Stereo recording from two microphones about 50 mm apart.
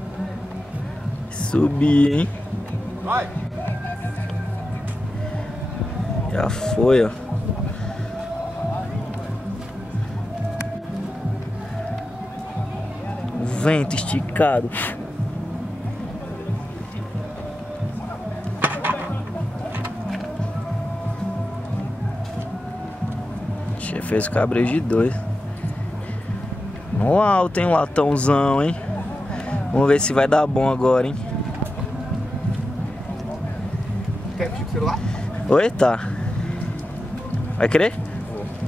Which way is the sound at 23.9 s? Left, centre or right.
Left.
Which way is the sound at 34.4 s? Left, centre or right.
Centre.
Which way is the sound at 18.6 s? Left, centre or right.
Right.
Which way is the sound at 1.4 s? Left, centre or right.
Left.